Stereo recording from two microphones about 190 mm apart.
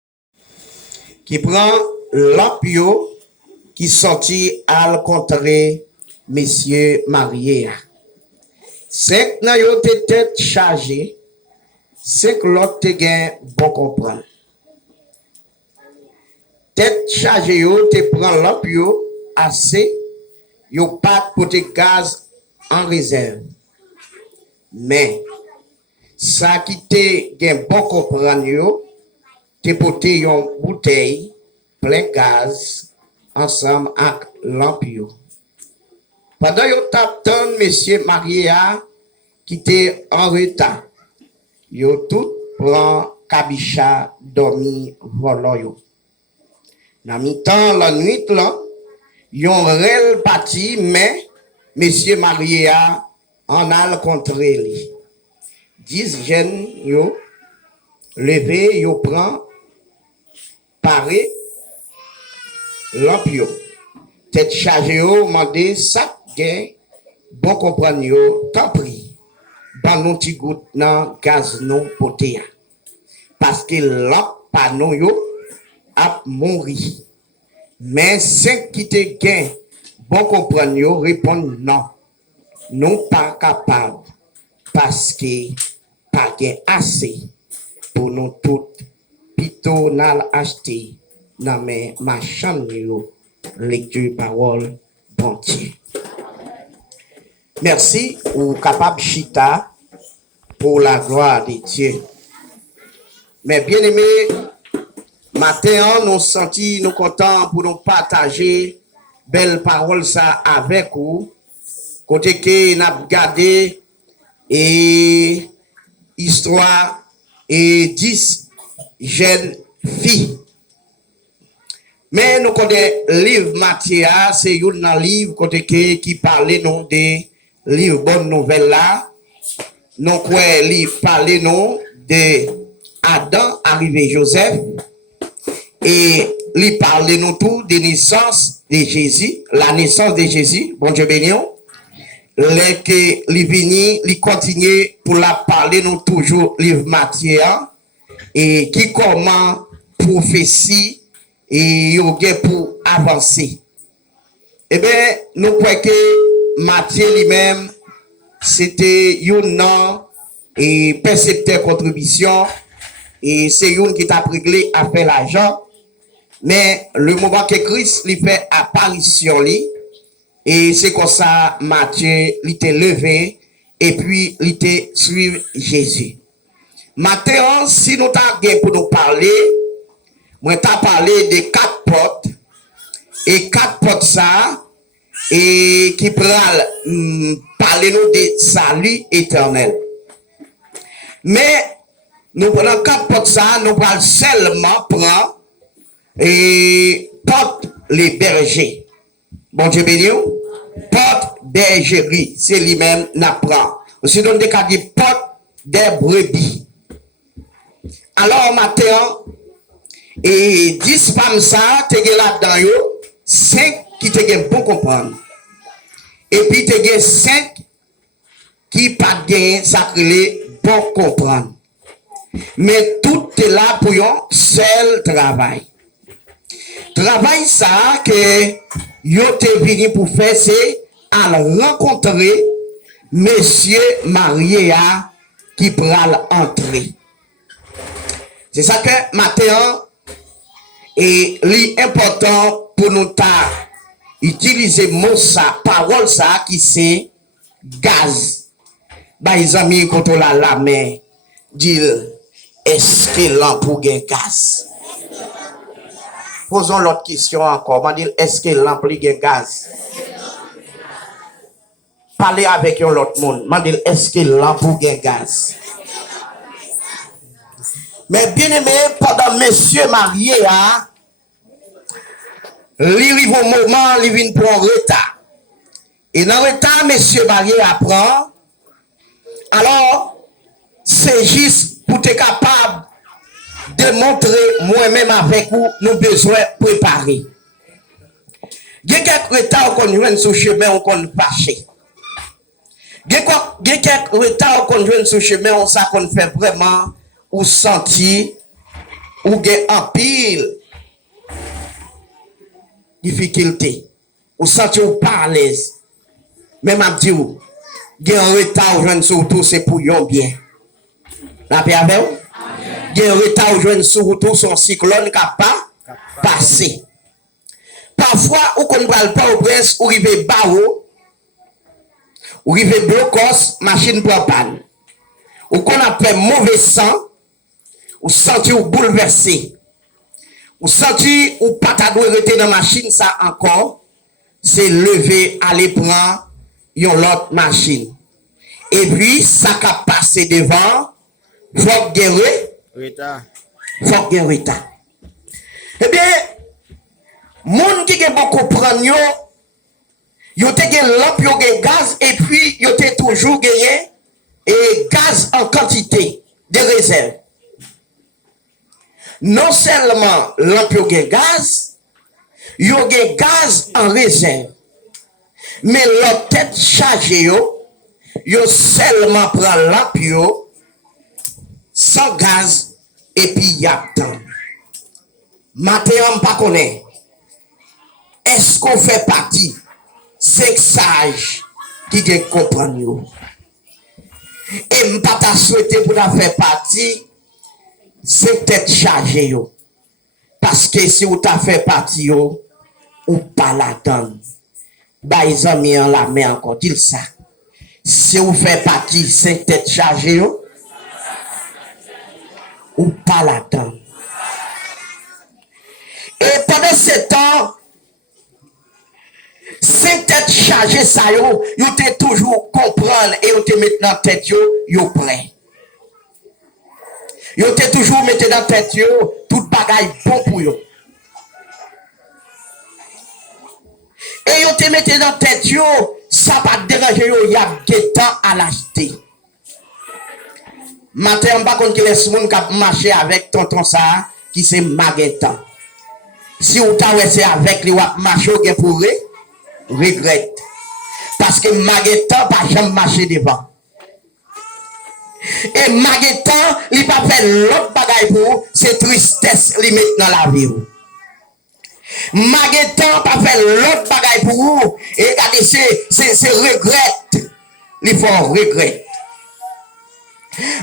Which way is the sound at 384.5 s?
60° right (ahead or behind).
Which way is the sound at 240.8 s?
60° right (ahead or behind).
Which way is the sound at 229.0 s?
60° right (ahead or behind).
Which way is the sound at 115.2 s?
65° right (ahead or behind).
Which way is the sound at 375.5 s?
55° right (ahead or behind).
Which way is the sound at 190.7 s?
60° right (ahead or behind).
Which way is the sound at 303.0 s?
60° right (ahead or behind).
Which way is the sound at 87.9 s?
65° right (ahead or behind).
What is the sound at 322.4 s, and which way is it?
A man's voice, 60° right (ahead or behind).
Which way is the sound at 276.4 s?
60° right (ahead or behind).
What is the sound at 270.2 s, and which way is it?
Music, 35° right (ahead or behind).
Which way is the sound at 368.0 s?
60° right (ahead or behind).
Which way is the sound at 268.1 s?
35° left (ahead or behind).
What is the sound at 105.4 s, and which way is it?
Speech, 65° right (ahead or behind).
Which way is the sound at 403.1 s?
55° right (ahead or behind).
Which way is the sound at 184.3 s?
60° right (ahead or behind).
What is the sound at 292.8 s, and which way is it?
Speech, 60° right (ahead or behind).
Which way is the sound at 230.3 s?
60° right (ahead or behind).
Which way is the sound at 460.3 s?
55° right (ahead or behind).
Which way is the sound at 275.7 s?
60° right (ahead or behind).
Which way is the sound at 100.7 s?
55° right (ahead or behind).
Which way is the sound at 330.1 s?
60° right (ahead or behind).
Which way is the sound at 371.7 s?
60° right (ahead or behind).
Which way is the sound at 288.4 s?
60° right (ahead or behind).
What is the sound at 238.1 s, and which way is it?
Speech, 60° right (ahead or behind).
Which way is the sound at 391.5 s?
55° right (ahead or behind).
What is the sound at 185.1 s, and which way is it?
Speech, 65° right (ahead or behind).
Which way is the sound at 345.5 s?
60° right (ahead or behind).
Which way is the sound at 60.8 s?
60° right (ahead or behind).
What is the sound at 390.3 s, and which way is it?
Speech, 60° right (ahead or behind).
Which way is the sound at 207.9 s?
60° right (ahead or behind).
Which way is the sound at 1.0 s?
60° right (ahead or behind).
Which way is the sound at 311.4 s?
60° right (ahead or behind).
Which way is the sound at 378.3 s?
55° right (ahead or behind).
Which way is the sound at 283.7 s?
60° right (ahead or behind).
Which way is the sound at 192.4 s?
60° right (ahead or behind).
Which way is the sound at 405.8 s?
55° right (ahead or behind).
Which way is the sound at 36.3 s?
60° right (ahead or behind).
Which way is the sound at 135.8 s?
65° right (ahead or behind).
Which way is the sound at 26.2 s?
60° right (ahead or behind).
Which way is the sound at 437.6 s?
55° right (ahead or behind).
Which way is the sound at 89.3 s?
60° right (ahead or behind).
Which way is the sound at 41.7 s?
55° right (ahead or behind).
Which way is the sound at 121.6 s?
60° right (ahead or behind).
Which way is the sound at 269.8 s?
15° right (ahead or behind).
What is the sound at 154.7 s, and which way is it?
A man's voice, 60° right (ahead or behind).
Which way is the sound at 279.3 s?
60° right (ahead or behind).